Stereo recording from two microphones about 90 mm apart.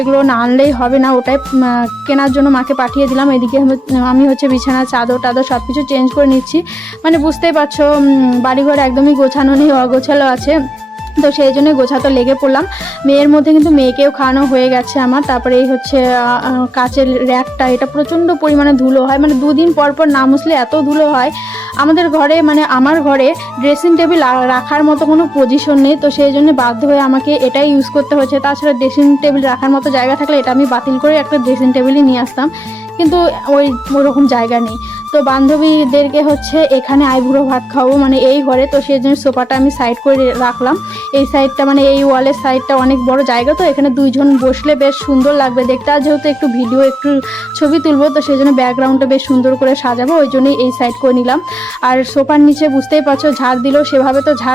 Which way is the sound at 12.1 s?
15° left (ahead or behind).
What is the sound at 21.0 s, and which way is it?
Speech, 25° left (ahead or behind).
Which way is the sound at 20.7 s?
50° left (ahead or behind).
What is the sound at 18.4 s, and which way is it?
Music, 30° left (ahead or behind).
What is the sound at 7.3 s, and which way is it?
A woman's voice, 10° left (ahead or behind).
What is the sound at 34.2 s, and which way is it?
Speech, 20° left (ahead or behind).